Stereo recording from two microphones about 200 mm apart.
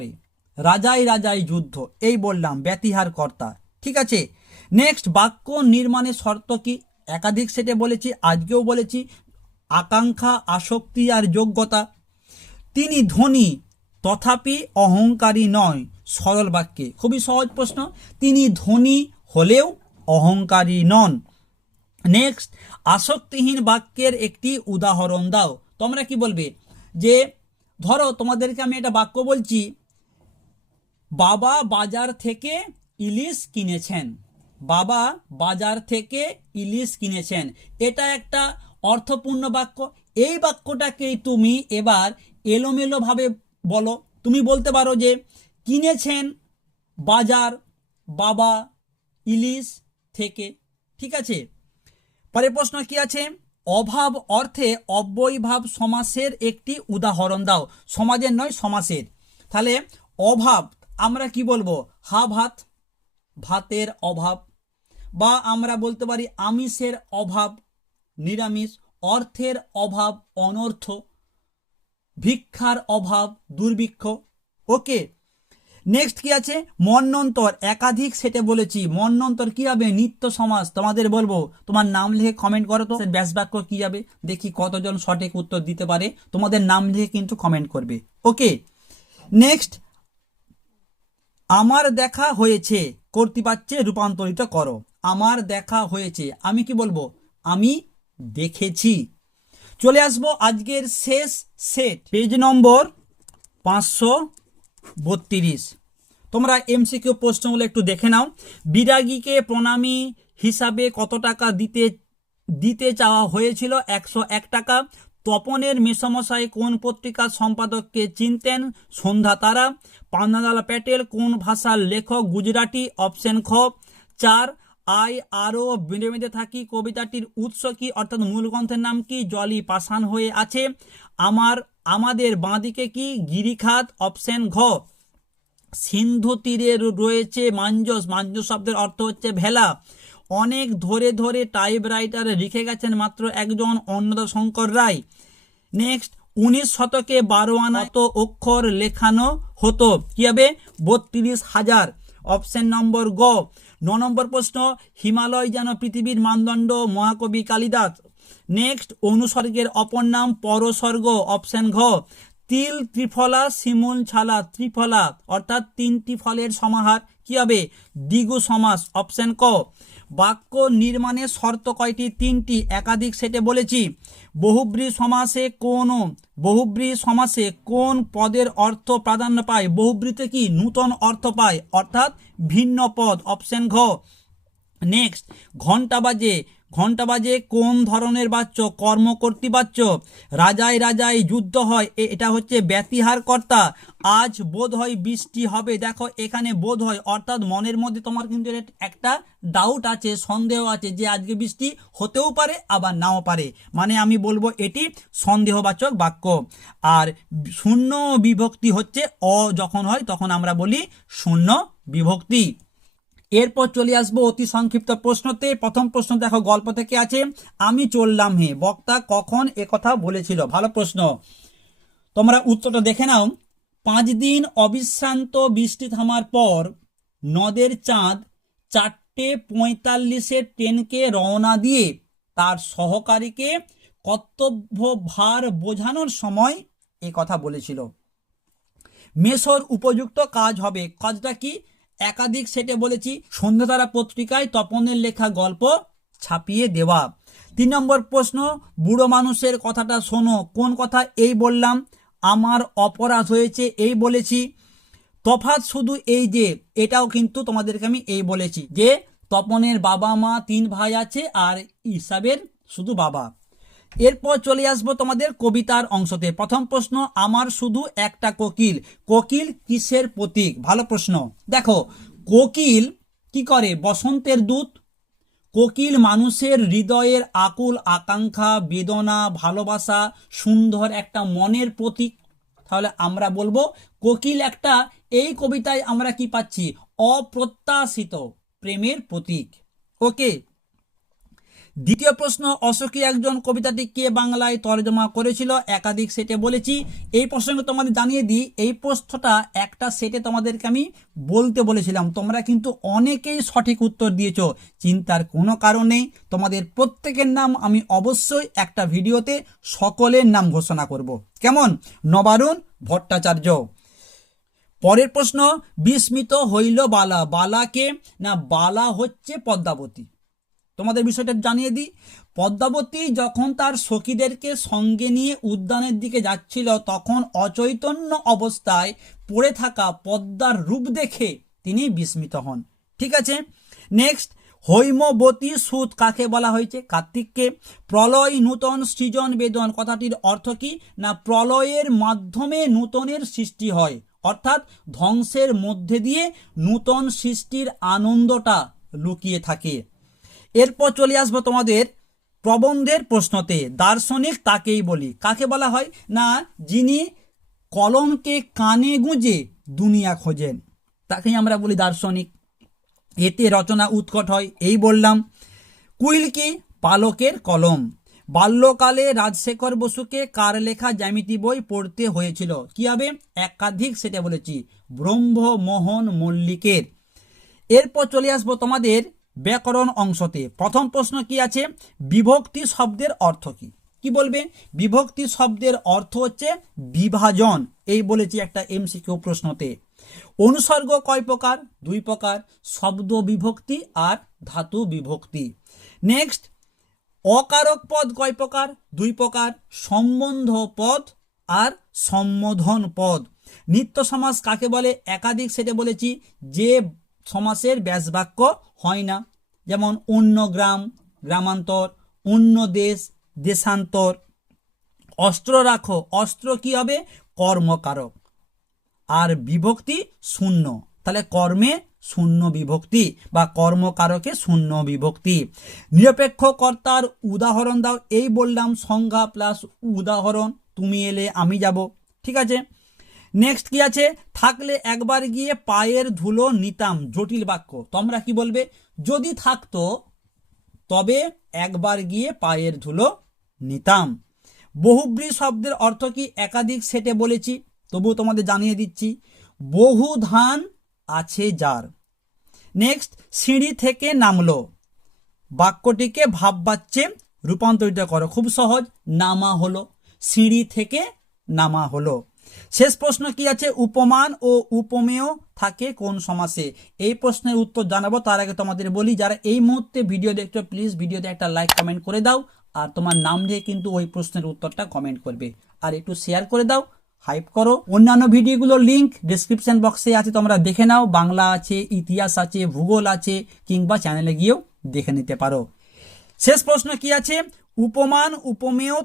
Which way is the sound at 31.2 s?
20° left (ahead or behind).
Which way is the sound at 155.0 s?
10° left (ahead or behind).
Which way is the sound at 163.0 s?
10° left (ahead or behind).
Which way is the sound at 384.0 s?
30° left (ahead or behind).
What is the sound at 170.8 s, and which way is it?
Speech, 5° left (ahead or behind).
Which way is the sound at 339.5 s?
20° left (ahead or behind).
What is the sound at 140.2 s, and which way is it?
Speech, 10° left (ahead or behind).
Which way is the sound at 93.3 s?
10° left (ahead or behind).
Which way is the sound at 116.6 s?
10° left (ahead or behind).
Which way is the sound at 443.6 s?
10° left (ahead or behind).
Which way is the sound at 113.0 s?
45° left (ahead or behind).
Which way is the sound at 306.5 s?
15° left (ahead or behind).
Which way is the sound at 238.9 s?
10° left (ahead or behind).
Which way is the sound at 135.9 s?
5° left (ahead or behind).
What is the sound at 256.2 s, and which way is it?
Speech, 15° left (ahead or behind).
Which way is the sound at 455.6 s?
10° left (ahead or behind).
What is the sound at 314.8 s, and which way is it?
Speech, 10° left (ahead or behind).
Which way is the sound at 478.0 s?
15° left (ahead or behind).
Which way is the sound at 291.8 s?
10° left (ahead or behind).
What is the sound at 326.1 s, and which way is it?
Speech, 20° left (ahead or behind).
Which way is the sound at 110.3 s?
10° left (ahead or behind).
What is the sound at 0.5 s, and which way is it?
Speech, 15° left (ahead or behind).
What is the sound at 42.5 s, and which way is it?
A man's voice, 20° left (ahead or behind).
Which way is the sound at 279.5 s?
20° left (ahead or behind).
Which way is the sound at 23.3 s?
10° left (ahead or behind).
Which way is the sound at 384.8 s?
15° left (ahead or behind).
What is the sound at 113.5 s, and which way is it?
Speech, 10° left (ahead or behind).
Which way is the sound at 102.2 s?
5° left (ahead or behind).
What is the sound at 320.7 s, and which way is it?
Speech, 15° left (ahead or behind).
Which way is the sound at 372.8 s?
20° left (ahead or behind).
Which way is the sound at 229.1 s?
30° left (ahead or behind).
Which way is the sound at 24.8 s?
25° left (ahead or behind).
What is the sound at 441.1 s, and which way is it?
Speech, 20° left (ahead or behind).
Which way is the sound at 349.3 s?
20° left (ahead or behind).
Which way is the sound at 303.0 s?
10° left (ahead or behind).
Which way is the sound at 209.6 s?
10° left (ahead or behind).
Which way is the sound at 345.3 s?
20° left (ahead or behind).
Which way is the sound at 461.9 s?
10° left (ahead or behind).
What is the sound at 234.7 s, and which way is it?
Speech, 30° left (ahead or behind).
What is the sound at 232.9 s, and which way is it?
Speech, 30° left (ahead or behind).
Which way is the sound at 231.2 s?
20° left (ahead or behind).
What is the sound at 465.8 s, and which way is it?
Speech, 10° left (ahead or behind).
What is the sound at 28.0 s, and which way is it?
Speech, 15° left (ahead or behind).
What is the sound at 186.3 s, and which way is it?
A man's voice, 5° left (ahead or behind).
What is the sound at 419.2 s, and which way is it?
Speech, 10° left (ahead or behind).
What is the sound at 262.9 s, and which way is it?
Speech, 15° left (ahead or behind).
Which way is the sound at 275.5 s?
20° left (ahead or behind).